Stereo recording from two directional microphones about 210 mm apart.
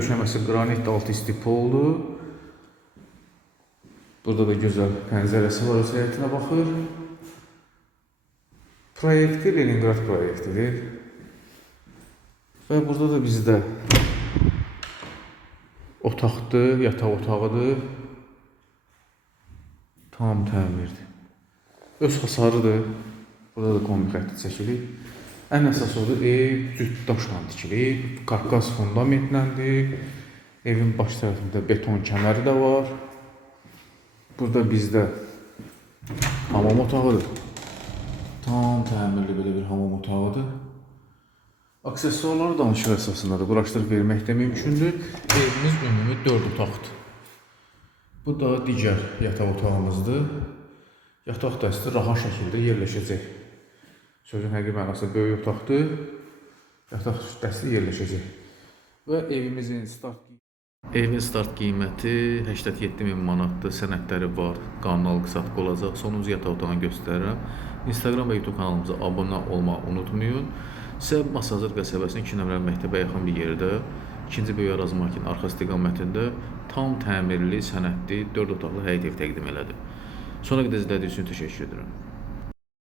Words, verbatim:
Döşəməsi qranit altı istipoldur. Burada da gözəl pəncərəsi var, öz həyətinə baxır. Proyekti Leningrad proyektidir. Və burada da bizdə otaqdır, yataq otağıdır. Tam təmirdir. Öz hasarıdır. Burada da kombi xətti çəkilir. Ən əsas odur, ev cüt daşla tikilir. Qafqaz fundamentlədir. Evin baş tərəfində beton kəməri də var. Burada bizdə hamam otağıdır. Tam təmirli belə bir hamam otağıdır. Aksesuarları danışıq əsasında da quraşdırıb vermək də mümkündür. Evimiz ümumi dörd otaqdır. Bu da digər yataq otağımızdır. Yataq dəsti rahat şəkildə yerləşəcək. Sözün həqiqi mənasında böyük otaqdır. Yataq dəsti yerləşəcək. Və evimizin start Evin start qiyməti səksən yeddi min manatdır. Sənədləri var. Qanun alqı satqı olacaq. Sonuncu yataq otağını göstərirəm. Instagram və YouTube kanalımıza abunə olmağı unutmayın. Sizə Masazır qəsəbəsinin iki nömrəli məktəbə yaxın bir yerdə, ikinci Böyük Araz Marketin arxa istiqamətində tam təmirli, sənədli, dörd otaqlı həyət ev təqdim elədi. Sonra qədər izlədiyiniz üçün təşəkkür edirəm.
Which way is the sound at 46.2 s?
25° left (ahead or behind).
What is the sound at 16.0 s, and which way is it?
A man's voice, 5° left (ahead or behind).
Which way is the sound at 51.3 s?
30° left (ahead or behind).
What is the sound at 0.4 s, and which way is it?
A man's voice, 10° left (ahead or behind).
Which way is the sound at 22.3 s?
5° left (ahead or behind).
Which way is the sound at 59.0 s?
20° left (ahead or behind).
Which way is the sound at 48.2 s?
35° left (ahead or behind).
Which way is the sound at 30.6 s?
20° left (ahead or behind).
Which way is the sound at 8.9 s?
15° left (ahead or behind).